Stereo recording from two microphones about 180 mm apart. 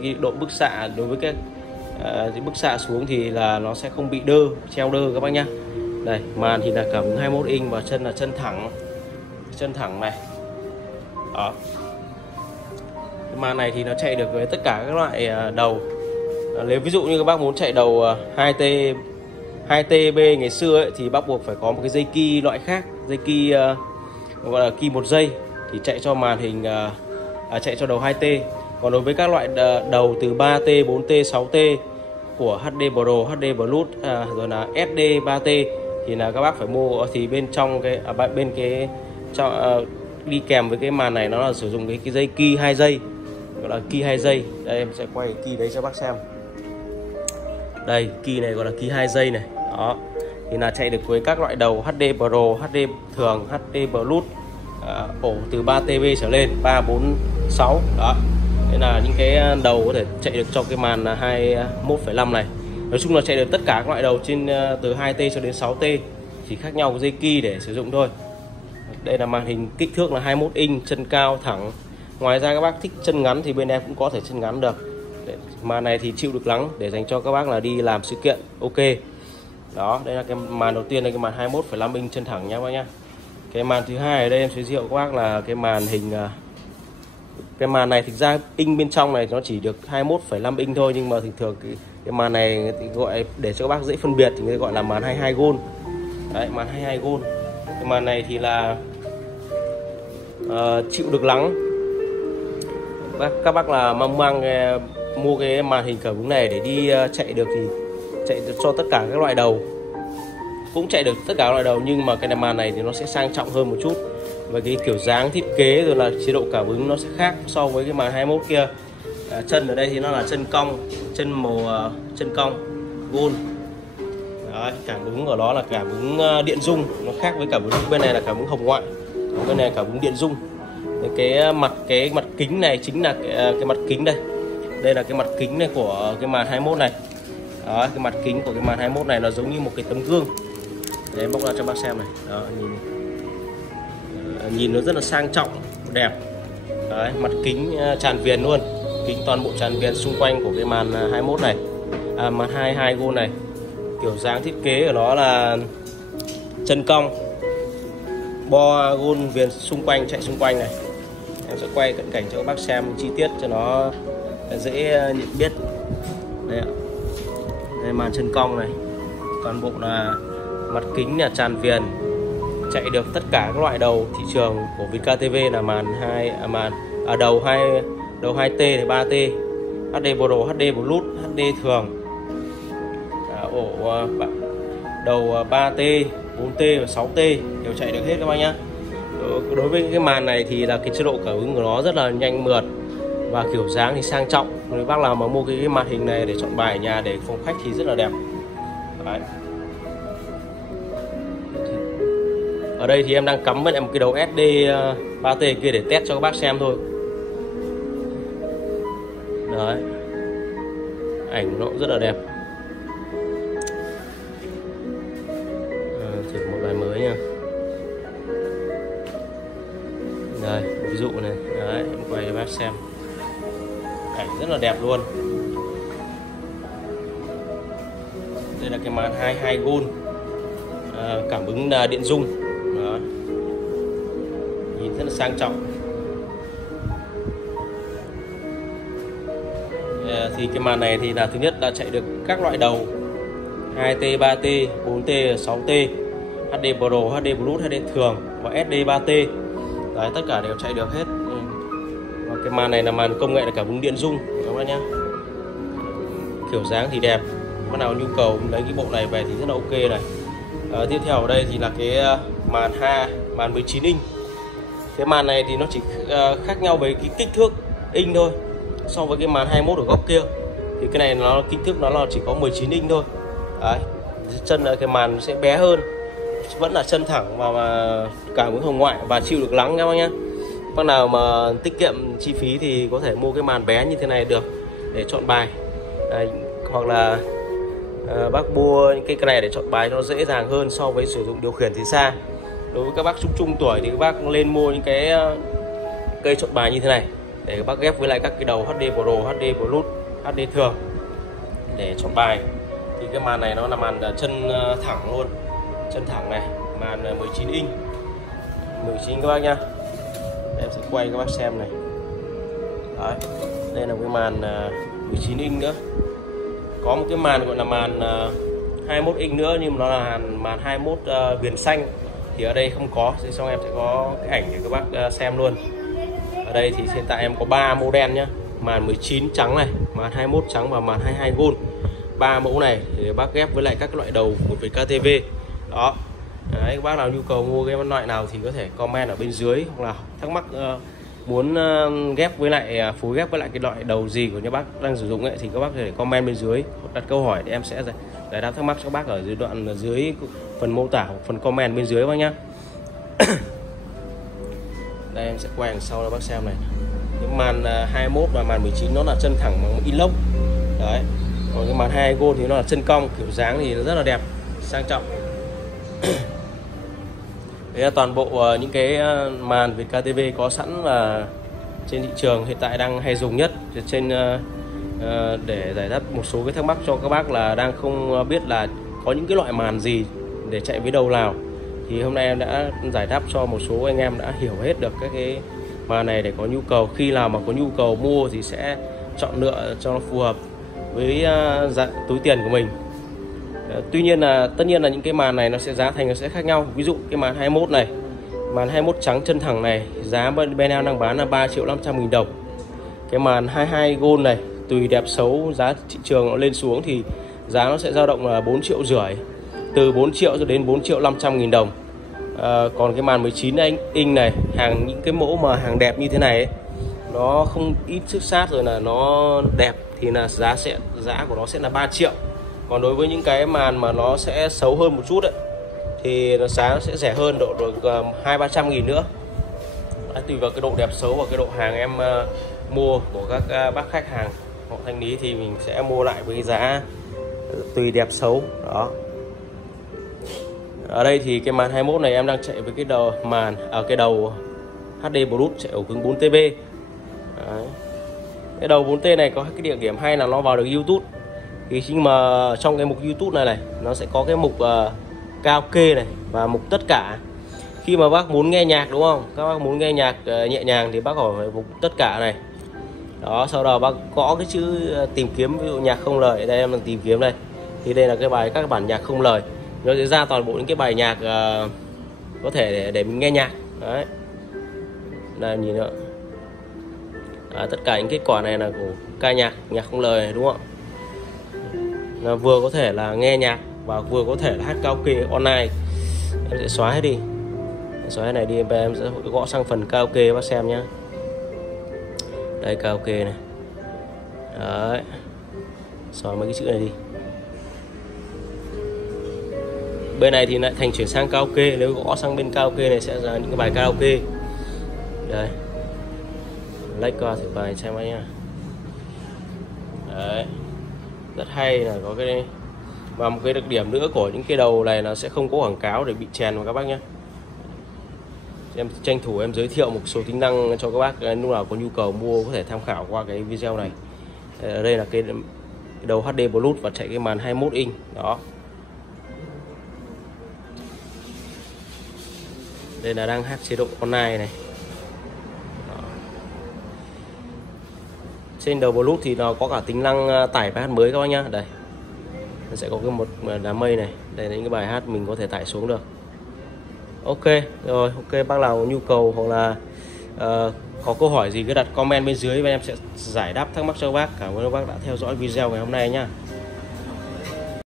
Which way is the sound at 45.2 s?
20° right (ahead or behind).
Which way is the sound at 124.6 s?
5° left (ahead or behind).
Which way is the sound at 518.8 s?
5° right (ahead or behind).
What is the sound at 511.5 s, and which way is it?
Speech, centre (ahead or behind).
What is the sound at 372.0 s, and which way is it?
Speech, centre (ahead or behind).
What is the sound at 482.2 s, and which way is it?
Speech, centre (ahead or behind).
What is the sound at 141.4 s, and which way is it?
Speech, centre (ahead or behind).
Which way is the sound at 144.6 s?
5° left (ahead or behind).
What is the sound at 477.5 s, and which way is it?
Speech, 5° right (ahead or behind).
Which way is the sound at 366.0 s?
Centre (ahead or behind).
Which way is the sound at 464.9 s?
Centre (ahead or behind).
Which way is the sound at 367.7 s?
5° right (ahead or behind).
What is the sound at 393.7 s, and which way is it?
Speech, 5° right (ahead or behind).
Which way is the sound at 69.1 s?
5° right (ahead or behind).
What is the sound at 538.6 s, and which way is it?
Speech, 10° right (ahead or behind).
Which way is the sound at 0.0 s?
5° right (ahead or behind).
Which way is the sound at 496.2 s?
Centre (ahead or behind).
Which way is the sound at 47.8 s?
5° right (ahead or behind).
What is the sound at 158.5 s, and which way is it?
Speech, 5° left (ahead or behind).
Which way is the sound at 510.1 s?
Centre (ahead or behind).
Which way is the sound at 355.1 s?
Centre (ahead or behind).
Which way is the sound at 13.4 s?
Centre (ahead or behind).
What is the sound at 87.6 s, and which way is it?
A man's voice, 10° right (ahead or behind).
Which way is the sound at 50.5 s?
10° right (ahead or behind).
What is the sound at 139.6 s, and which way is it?
Speech, 5° right (ahead or behind).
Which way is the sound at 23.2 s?
5° right (ahead or behind).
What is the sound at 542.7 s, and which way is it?
A man's voice, 5° right (ahead or behind).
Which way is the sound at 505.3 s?
5° right (ahead or behind).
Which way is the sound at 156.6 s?
Centre (ahead or behind).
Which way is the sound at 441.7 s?
Centre (ahead or behind).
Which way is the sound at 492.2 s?
Centre (ahead or behind).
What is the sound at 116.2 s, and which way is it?
Speech, 5° right (ahead or behind).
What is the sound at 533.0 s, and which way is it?
Speech, centre (ahead or behind).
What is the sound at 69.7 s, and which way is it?
A man's voice, 10° right (ahead or behind).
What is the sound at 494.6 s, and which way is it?
A man's voice, centre (ahead or behind).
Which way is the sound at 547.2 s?
5° right (ahead or behind).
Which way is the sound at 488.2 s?
Centre (ahead or behind).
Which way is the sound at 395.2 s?
5° right (ahead or behind).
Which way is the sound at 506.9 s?
5° right (ahead or behind).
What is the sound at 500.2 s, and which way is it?
A man's voice, centre (ahead or behind).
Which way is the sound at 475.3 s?
5° right (ahead or behind).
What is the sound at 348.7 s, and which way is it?
Speech, 5° right (ahead or behind).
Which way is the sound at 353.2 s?
10° right (ahead or behind).